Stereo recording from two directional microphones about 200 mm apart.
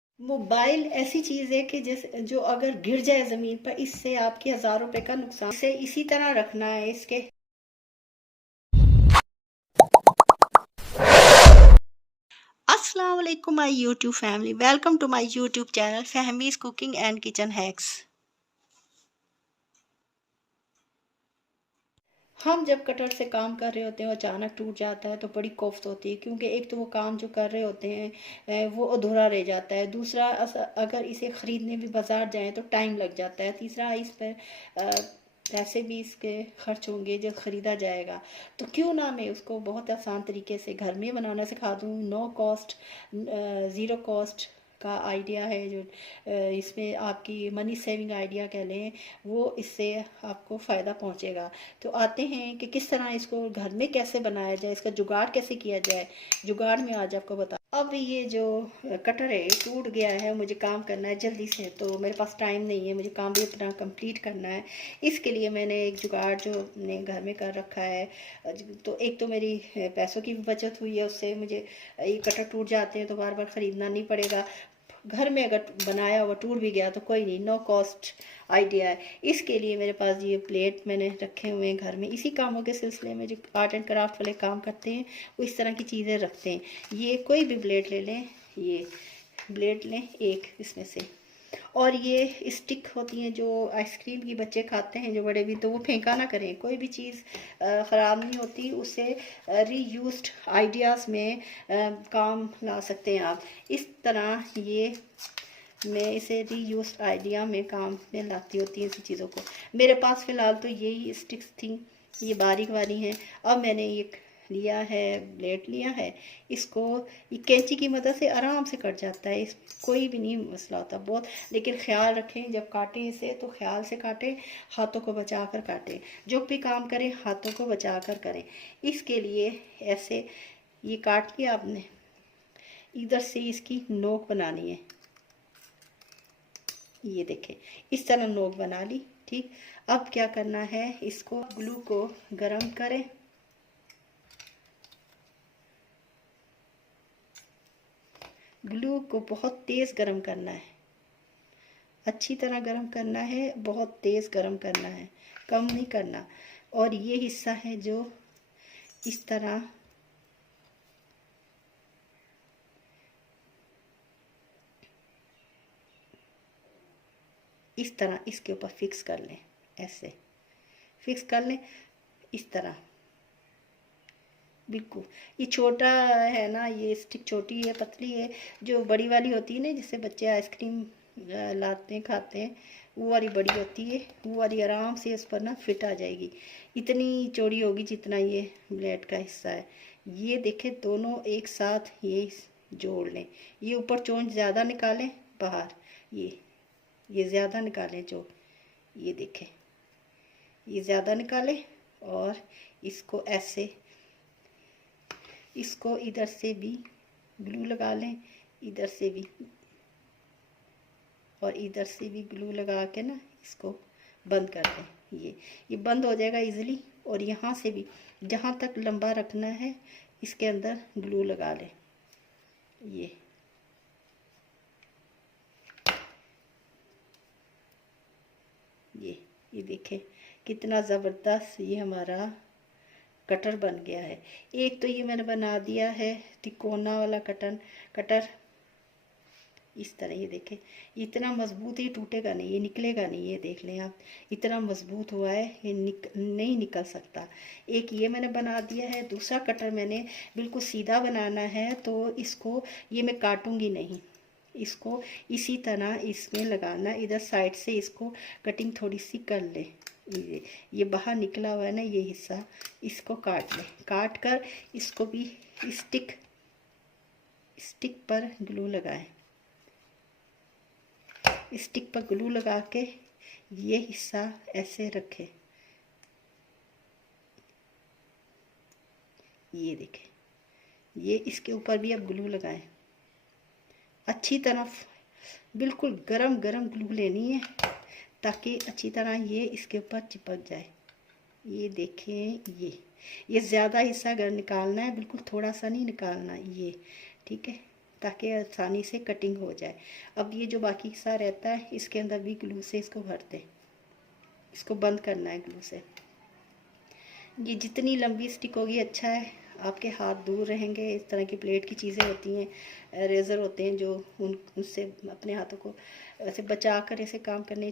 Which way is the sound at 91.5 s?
40° left (ahead or behind).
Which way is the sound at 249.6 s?
40° left (ahead or behind).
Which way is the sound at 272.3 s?
40° left (ahead or behind).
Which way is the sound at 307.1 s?
45° left (ahead or behind).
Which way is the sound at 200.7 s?
40° left (ahead or behind).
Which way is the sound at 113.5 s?
40° left (ahead or behind).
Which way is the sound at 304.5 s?
45° left (ahead or behind).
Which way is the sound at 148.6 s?
45° left (ahead or behind).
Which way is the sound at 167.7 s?
40° left (ahead or behind).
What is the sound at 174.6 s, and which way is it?
Speech, 40° left (ahead or behind).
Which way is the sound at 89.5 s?
40° left (ahead or behind).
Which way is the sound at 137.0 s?
40° left (ahead or behind).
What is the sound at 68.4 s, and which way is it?
A woman's voice, 40° left (ahead or behind).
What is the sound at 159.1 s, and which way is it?
Speech, 40° left (ahead or behind).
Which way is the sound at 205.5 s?
40° left (ahead or behind).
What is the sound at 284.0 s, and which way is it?
Speech, 40° left (ahead or behind).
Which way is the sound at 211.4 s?
40° left (ahead or behind).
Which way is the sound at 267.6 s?
40° left (ahead or behind).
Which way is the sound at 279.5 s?
40° left (ahead or behind).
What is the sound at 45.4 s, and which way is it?
Speech, 30° left (ahead or behind).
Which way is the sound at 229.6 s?
40° left (ahead or behind).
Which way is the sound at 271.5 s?
40° left (ahead or behind).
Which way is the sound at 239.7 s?
40° left (ahead or behind).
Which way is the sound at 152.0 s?
40° left (ahead or behind).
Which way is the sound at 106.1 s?
40° left (ahead or behind).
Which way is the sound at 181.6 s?
40° left (ahead or behind).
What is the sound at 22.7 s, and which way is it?
Speech, 30° left (ahead or behind).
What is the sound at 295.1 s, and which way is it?
Speech, 45° left (ahead or behind).